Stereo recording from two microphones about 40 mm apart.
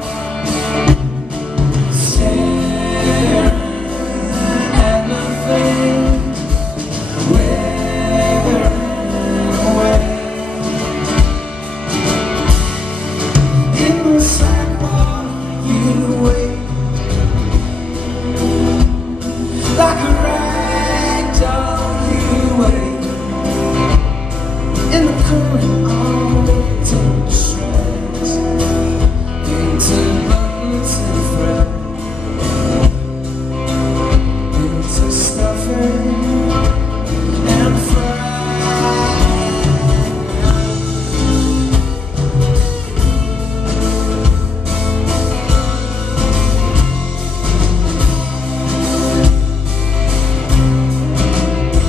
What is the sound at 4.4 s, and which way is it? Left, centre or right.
Music, right.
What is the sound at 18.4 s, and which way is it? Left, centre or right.
Music, right.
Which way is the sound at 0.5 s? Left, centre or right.
Right.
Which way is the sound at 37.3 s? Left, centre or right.
Right.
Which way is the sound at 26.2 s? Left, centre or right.
Right.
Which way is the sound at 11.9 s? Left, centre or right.
Right.